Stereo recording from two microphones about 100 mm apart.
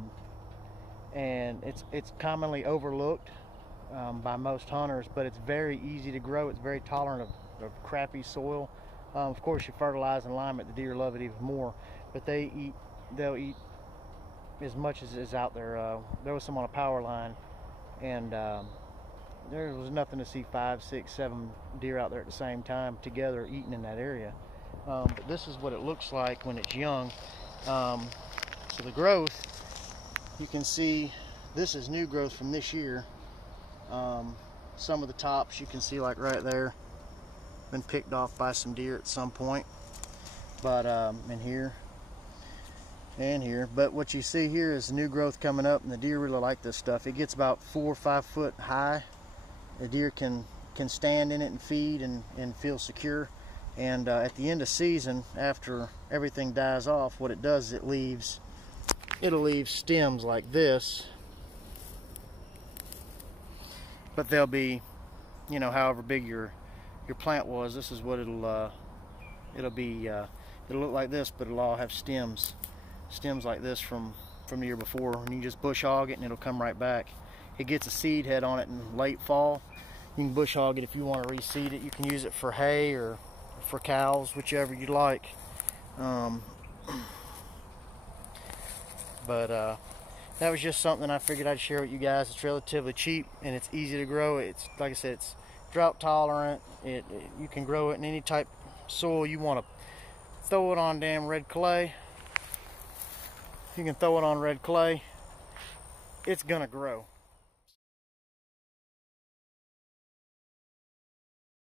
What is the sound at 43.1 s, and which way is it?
Speech, 30° right (ahead or behind).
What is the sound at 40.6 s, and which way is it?
Speech, 35° right (ahead or behind).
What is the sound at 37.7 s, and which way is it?
Speech, 35° right (ahead or behind).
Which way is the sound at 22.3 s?
20° right (ahead or behind).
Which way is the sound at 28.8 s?
10° right (ahead or behind).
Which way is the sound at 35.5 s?
30° right (ahead or behind).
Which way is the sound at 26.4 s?
5° right (ahead or behind).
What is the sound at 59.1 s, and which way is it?
Speech, 60° right (ahead or behind).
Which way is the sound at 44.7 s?
35° right (ahead or behind).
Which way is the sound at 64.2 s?
20° right (ahead or behind).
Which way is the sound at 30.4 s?
60° right (ahead or behind).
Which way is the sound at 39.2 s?
15° right (ahead or behind).